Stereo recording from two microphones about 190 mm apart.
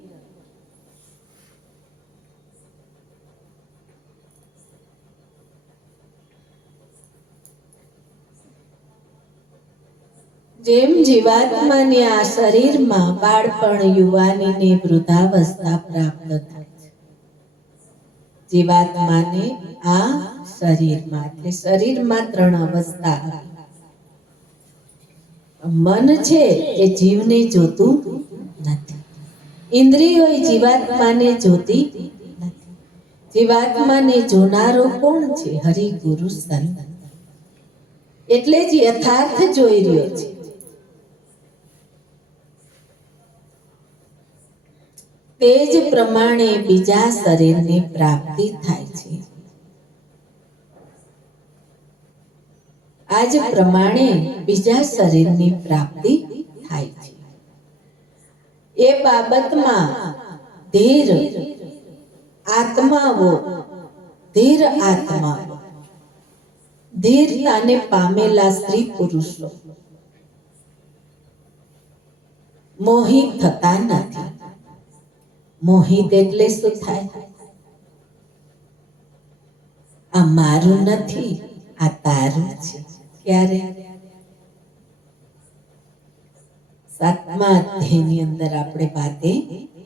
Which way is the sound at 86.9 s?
30° right (ahead or behind).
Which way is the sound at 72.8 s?
30° right (ahead or behind).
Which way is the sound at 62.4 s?
30° right (ahead or behind).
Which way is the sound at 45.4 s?
30° right (ahead or behind).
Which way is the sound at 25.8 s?
30° right (ahead or behind).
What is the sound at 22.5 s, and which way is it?
A woman's voice, 30° right (ahead or behind).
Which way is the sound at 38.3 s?
30° right (ahead or behind).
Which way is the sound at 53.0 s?
30° right (ahead or behind).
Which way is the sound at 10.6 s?
30° right (ahead or behind).